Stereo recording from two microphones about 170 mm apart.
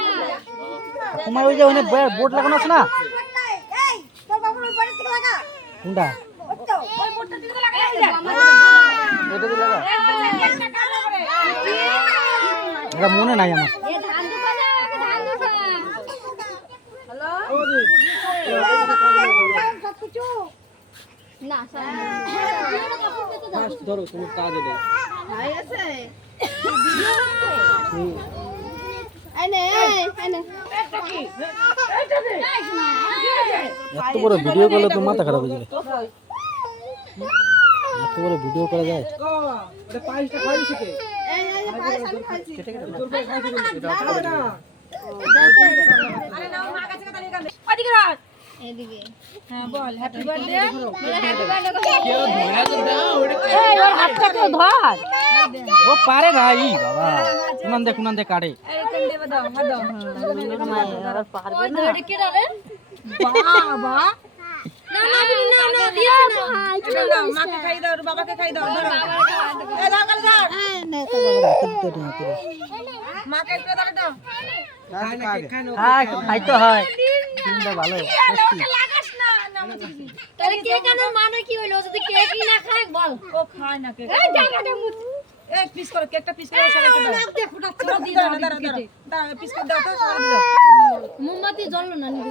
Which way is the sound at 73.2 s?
65° right (ahead or behind).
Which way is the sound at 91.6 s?
50° right (ahead or behind).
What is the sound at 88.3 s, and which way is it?
A woman's voice, 35° right (ahead or behind).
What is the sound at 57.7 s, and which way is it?
A woman's voice, 40° right (ahead or behind).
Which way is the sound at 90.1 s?
10° right (ahead or behind).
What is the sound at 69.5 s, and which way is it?
Chatter, 45° right (ahead or behind).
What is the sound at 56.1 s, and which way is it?
A child's voice, 45° right (ahead or behind).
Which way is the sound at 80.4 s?
40° right (ahead or behind).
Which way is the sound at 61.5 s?
45° right (ahead or behind).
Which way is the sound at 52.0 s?
50° right (ahead or behind).